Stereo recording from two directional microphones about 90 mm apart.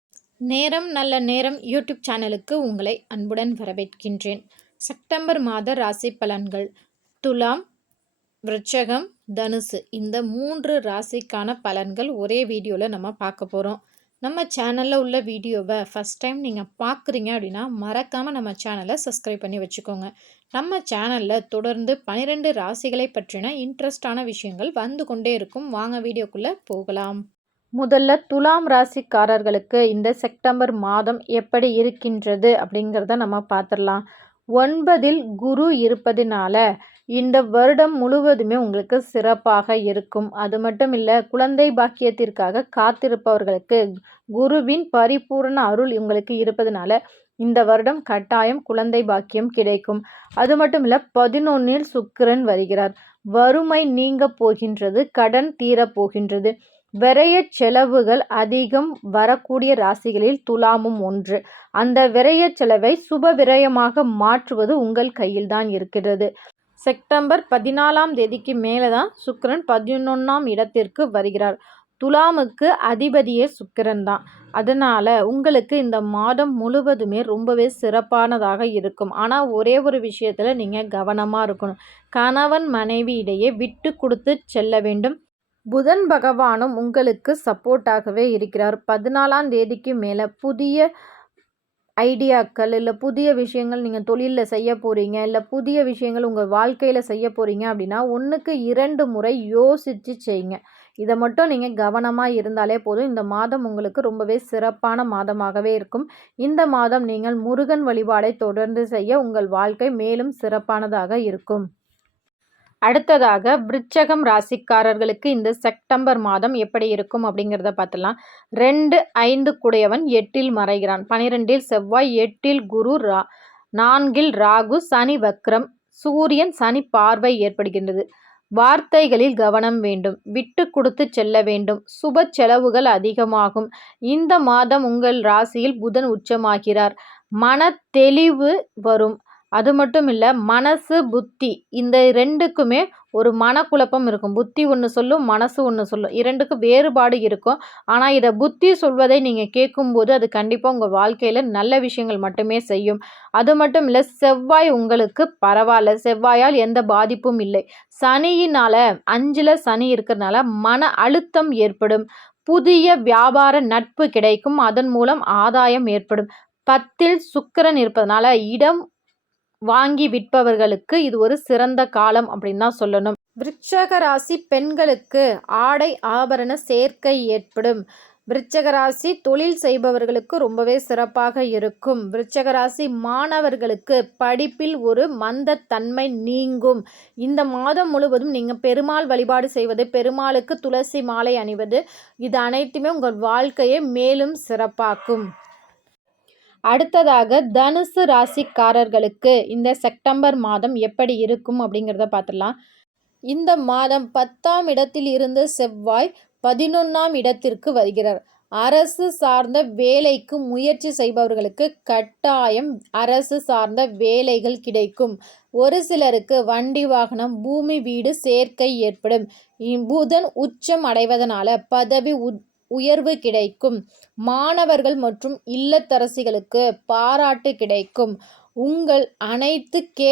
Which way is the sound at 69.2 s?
20° right (ahead or behind).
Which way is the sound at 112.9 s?
90° right.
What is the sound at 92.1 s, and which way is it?
Speech, 40° right (ahead or behind).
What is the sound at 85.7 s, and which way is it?
A woman's voice, 40° right (ahead or behind).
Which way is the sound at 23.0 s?
30° right (ahead or behind).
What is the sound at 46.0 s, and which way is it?
A woman's voice, 30° right (ahead or behind).